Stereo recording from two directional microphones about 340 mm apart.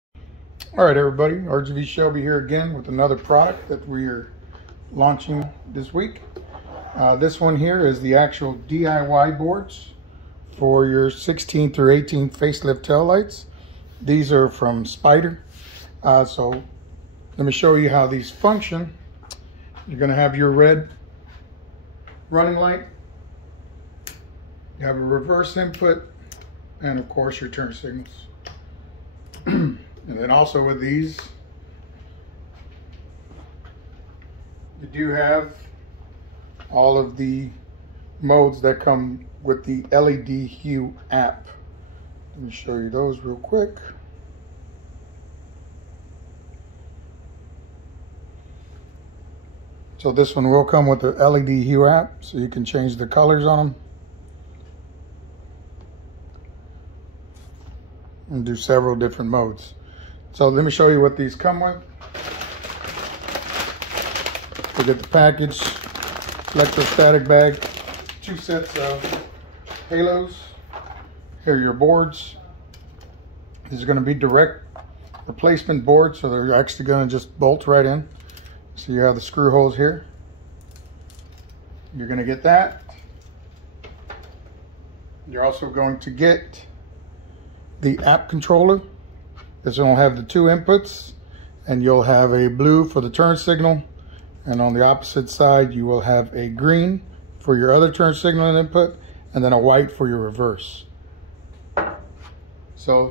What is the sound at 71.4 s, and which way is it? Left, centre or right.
Speech, right.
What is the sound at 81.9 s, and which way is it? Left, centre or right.
Speech, centre.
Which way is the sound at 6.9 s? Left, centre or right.
Right.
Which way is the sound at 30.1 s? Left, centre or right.
Left.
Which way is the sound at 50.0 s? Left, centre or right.
Right.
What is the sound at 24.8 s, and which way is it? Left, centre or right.
Speech, left.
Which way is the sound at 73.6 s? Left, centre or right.
Right.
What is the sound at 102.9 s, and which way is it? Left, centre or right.
Speech, right.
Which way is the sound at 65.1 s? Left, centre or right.
Centre.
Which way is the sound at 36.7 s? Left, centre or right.
Right.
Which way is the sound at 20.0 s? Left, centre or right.
Left.